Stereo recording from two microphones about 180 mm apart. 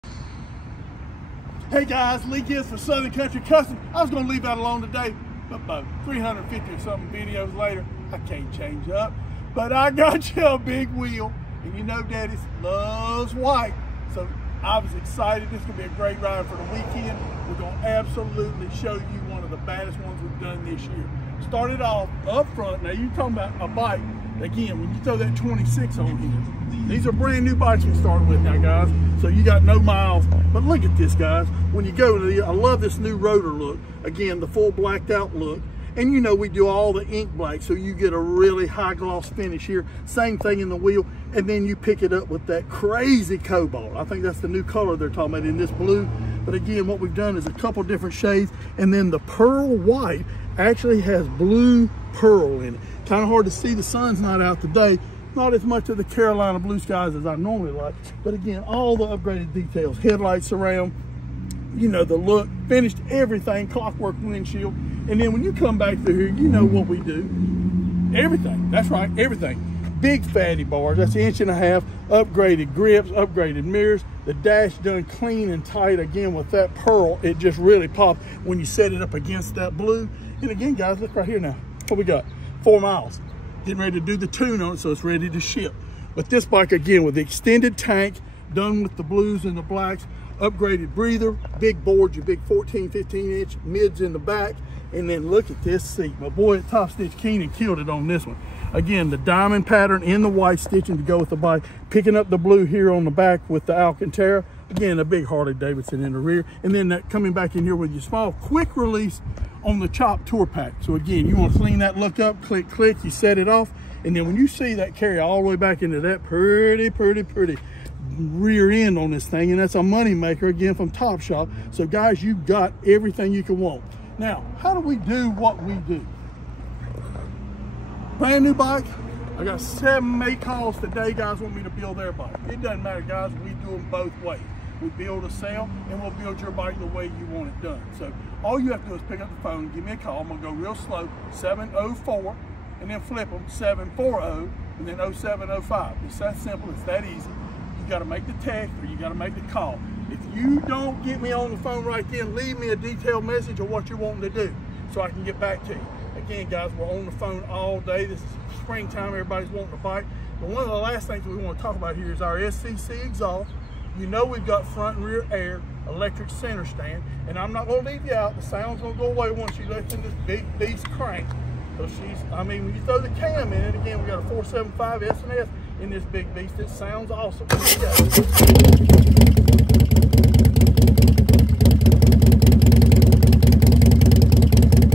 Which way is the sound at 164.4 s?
10° left (ahead or behind).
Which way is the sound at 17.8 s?
5° left (ahead or behind).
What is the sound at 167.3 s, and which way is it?
Speech, 10° left (ahead or behind).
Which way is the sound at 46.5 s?
Centre (ahead or behind).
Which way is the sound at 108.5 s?
Centre (ahead or behind).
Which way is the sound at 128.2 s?
30° left (ahead or behind).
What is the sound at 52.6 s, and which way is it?
Speech, centre (ahead or behind).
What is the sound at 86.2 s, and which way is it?
Speech, 45° left (ahead or behind).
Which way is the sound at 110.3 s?
20° left (ahead or behind).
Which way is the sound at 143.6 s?
5° left (ahead or behind).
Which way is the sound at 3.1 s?
5° left (ahead or behind).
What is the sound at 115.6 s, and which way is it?
Speech, 60° left (ahead or behind).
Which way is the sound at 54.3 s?
35° right (ahead or behind).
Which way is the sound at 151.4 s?
5° left (ahead or behind).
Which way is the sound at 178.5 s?
30° left (ahead or behind).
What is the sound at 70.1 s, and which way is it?
Speech, 40° left (ahead or behind).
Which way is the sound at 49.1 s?
15° right (ahead or behind).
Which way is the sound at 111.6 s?
40° left (ahead or behind).